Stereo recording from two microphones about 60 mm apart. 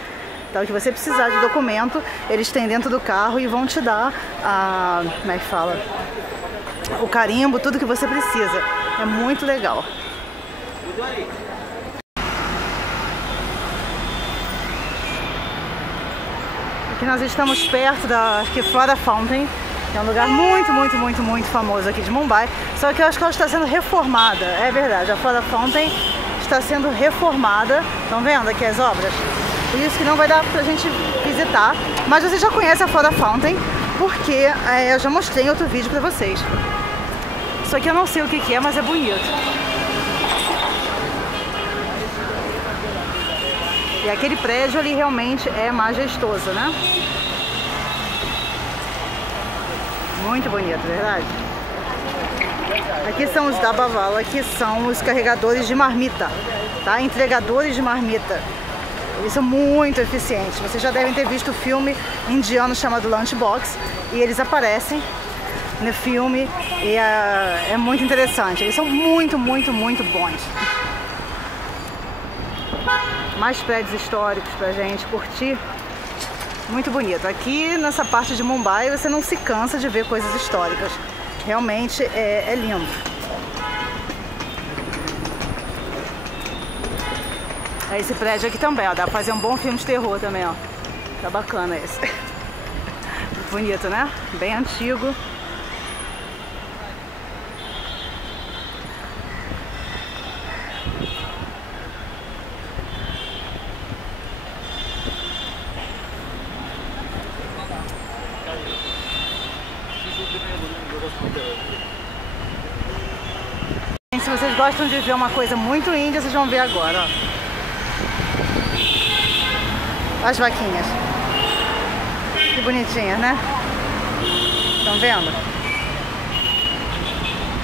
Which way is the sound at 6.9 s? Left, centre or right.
Centre.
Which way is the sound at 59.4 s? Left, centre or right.
Centre.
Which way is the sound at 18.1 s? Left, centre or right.
Centre.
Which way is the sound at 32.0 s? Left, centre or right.
Centre.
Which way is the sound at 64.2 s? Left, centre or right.
Centre.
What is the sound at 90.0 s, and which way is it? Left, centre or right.
Speech, right.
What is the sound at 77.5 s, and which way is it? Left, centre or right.
Speech, centre.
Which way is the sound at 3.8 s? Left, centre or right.
Centre.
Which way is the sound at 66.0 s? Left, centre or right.
Centre.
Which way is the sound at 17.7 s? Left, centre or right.
Centre.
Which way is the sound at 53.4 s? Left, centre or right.
Centre.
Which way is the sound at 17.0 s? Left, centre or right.
Centre.